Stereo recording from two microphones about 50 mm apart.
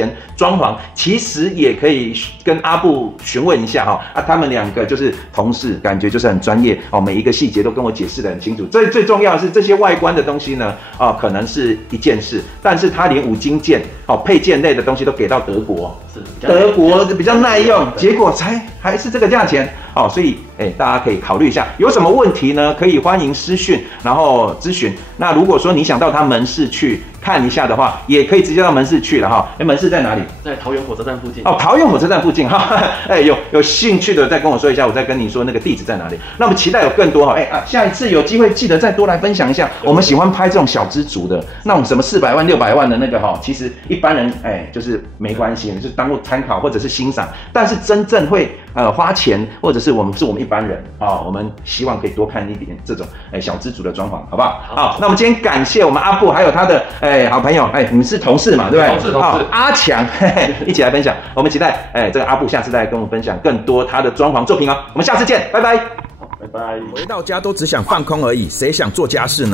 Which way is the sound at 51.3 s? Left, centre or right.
Left.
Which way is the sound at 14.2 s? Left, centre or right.
Left.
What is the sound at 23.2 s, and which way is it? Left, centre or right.
Speech, left.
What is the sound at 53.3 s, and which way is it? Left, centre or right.
Speech, left.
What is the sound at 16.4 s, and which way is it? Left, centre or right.
A man's voice, left.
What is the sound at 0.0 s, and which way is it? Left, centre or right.
A man's voice, left.